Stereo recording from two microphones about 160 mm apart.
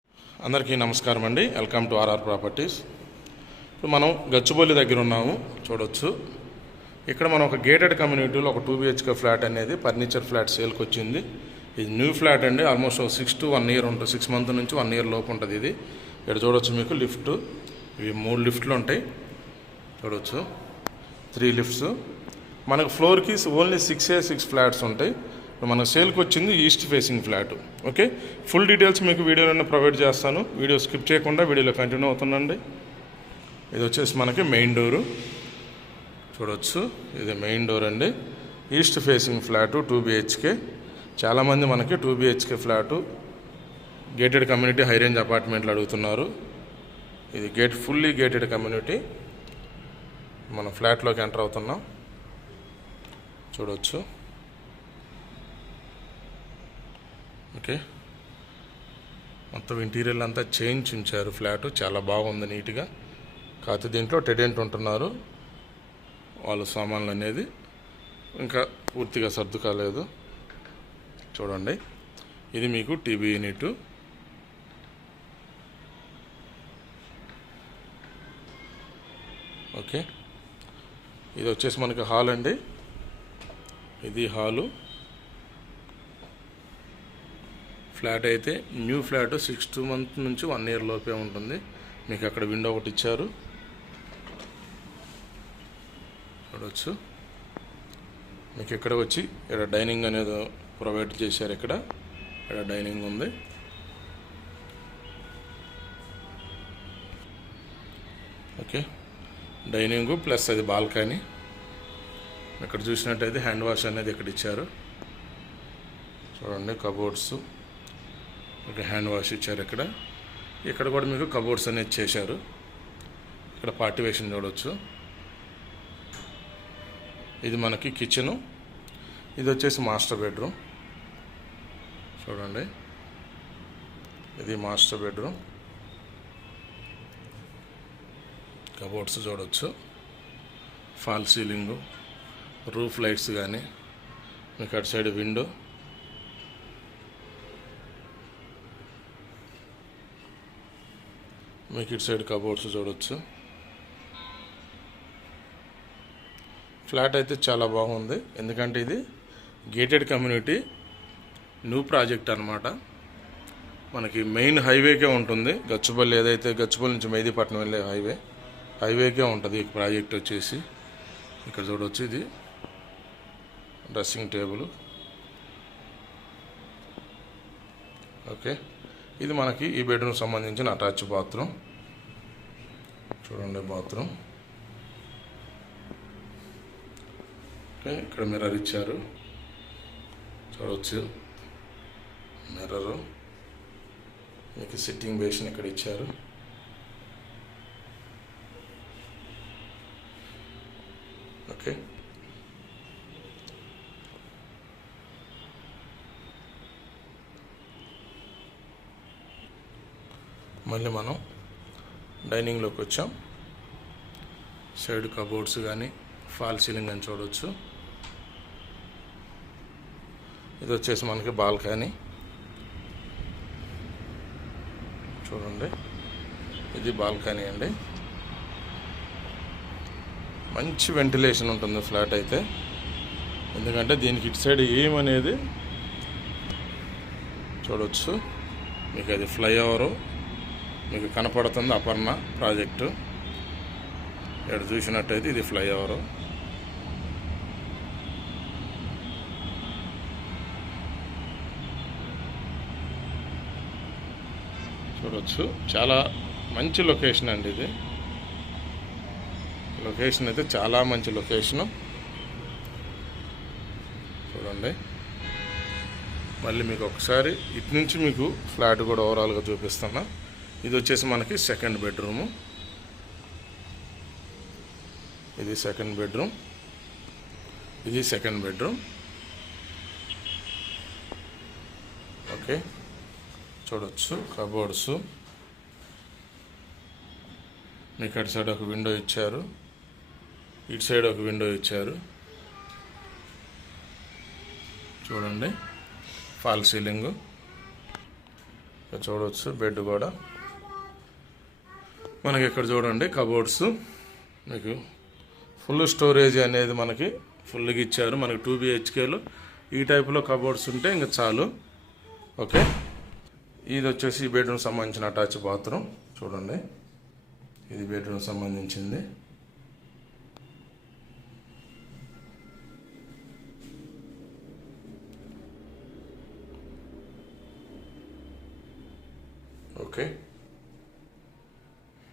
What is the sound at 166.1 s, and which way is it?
A man's voice, 25° right (ahead or behind).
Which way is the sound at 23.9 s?
20° right (ahead or behind).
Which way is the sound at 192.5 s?
10° left (ahead or behind).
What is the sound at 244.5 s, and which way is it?
Speech, 15° right (ahead or behind).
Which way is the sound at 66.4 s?
10° right (ahead or behind).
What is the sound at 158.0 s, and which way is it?
A man's voice, 15° right (ahead or behind).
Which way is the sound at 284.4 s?
15° right (ahead or behind).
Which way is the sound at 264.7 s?
10° right (ahead or behind).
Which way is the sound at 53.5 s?
15° right (ahead or behind).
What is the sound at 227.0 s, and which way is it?
Speech, 10° right (ahead or behind).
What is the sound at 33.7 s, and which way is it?
A man's voice, 20° right (ahead or behind).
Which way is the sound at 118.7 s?
15° right (ahead or behind).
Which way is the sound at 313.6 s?
10° right (ahead or behind).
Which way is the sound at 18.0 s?
15° right (ahead or behind).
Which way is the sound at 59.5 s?
15° right (ahead or behind).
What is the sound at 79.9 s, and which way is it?
Speech, 10° right (ahead or behind).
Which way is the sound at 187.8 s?
20° right (ahead or behind).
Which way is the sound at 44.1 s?
20° right (ahead or behind).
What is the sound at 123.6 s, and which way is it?
Speech, 10° right (ahead or behind).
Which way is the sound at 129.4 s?
20° right (ahead or behind).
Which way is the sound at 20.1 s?
20° right (ahead or behind).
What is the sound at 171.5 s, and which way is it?
Speech, 20° right (ahead or behind).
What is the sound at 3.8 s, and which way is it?
A man's voice, 20° right (ahead or behind).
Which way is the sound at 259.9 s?
15° right (ahead or behind).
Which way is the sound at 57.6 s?
10° right (ahead or behind).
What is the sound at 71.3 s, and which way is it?
Speech, 25° right (ahead or behind).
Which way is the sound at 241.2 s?
15° right (ahead or behind).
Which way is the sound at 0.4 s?
15° right (ahead or behind).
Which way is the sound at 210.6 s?
15° right (ahead or behind).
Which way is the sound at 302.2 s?
10° right (ahead or behind).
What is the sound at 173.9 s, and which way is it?
Speech, 30° right (ahead or behind).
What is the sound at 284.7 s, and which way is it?
Speech, 10° right (ahead or behind).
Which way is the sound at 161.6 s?
5° right (ahead or behind).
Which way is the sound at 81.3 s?
15° right (ahead or behind).